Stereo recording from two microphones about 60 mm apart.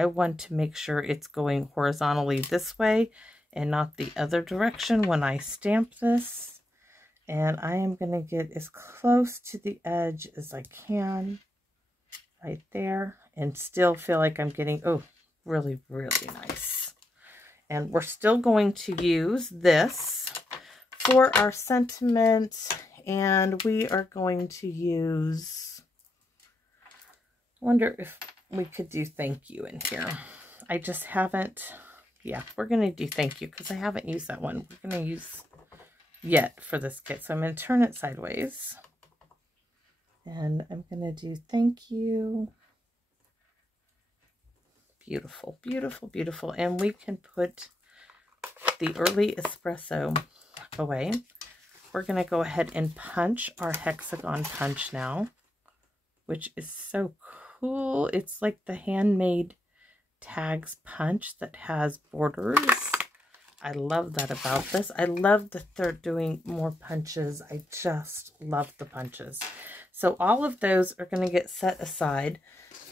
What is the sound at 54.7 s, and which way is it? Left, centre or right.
Speech, centre.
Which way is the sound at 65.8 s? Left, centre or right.
Centre.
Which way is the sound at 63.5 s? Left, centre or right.
Centre.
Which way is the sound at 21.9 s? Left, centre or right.
Left.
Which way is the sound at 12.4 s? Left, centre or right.
Right.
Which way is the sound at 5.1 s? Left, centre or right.
Centre.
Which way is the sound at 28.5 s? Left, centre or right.
Right.